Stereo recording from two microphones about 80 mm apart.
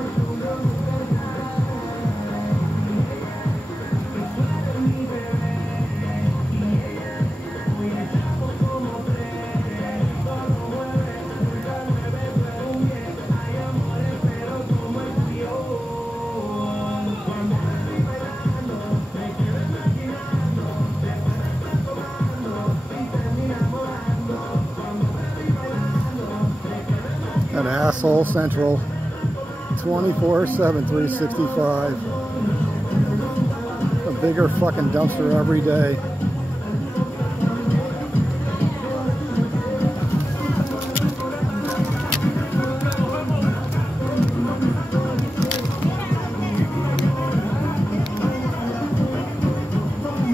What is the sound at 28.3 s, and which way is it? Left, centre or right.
Speech, right.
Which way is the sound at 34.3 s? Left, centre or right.
Centre.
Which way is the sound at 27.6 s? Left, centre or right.
Centre.